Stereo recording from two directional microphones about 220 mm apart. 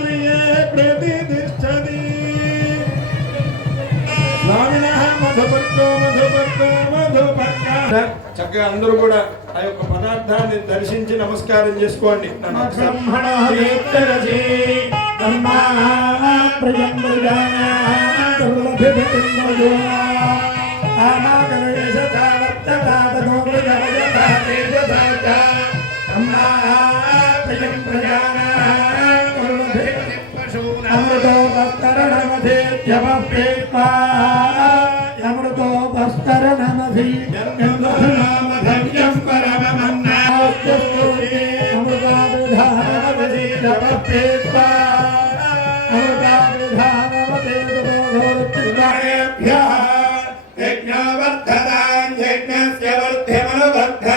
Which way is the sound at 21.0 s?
45° right (ahead or behind).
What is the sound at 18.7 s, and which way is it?
Music, 45° right (ahead or behind).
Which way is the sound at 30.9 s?
45° right (ahead or behind).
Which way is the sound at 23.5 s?
45° right (ahead or behind).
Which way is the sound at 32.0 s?
45° right (ahead or behind).